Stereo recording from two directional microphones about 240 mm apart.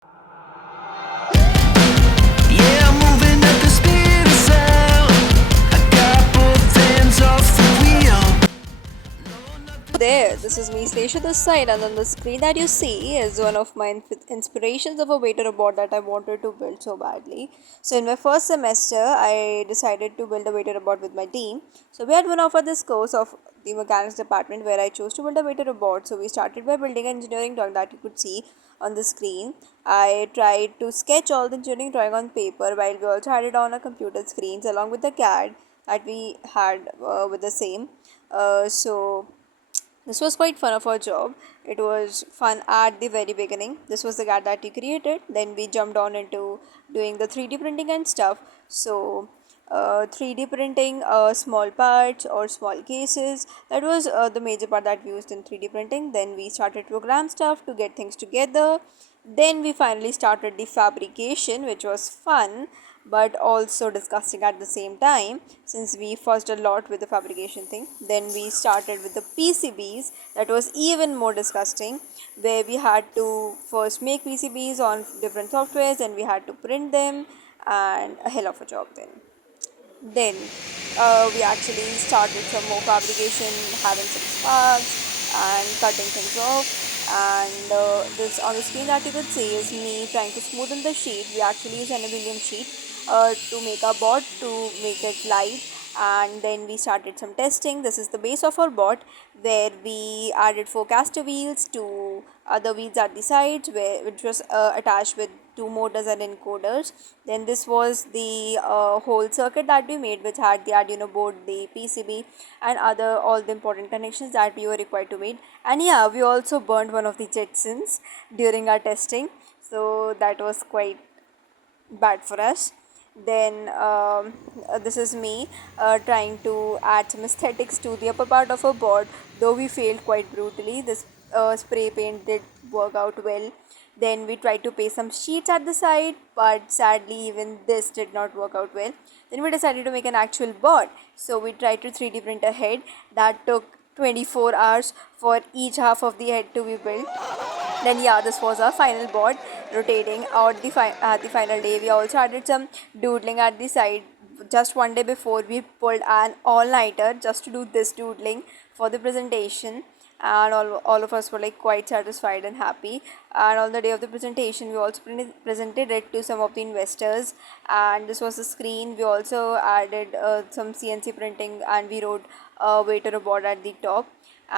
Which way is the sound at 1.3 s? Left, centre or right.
Centre.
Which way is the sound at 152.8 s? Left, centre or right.
Centre.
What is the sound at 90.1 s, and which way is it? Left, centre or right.
Speech, centre.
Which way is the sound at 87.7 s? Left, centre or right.
Right.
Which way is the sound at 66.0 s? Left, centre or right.
Right.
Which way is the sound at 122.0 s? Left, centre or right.
Centre.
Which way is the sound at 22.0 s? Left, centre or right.
Right.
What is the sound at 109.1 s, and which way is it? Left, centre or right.
A woman's voice, centre.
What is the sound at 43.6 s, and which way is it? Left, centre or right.
A woman's voice, right.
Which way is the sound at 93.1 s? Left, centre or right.
Centre.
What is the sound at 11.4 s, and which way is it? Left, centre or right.
A woman's voice, right.